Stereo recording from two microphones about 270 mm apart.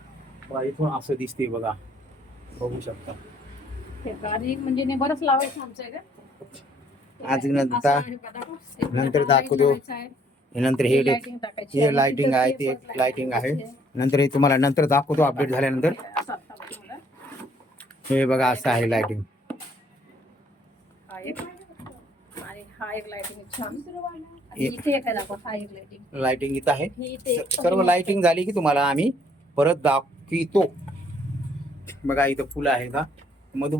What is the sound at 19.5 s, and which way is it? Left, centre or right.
Chop, centre.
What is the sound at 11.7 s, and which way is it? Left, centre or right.
Speech, centre.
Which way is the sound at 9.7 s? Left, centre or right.
Left.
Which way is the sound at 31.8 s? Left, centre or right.
Centre.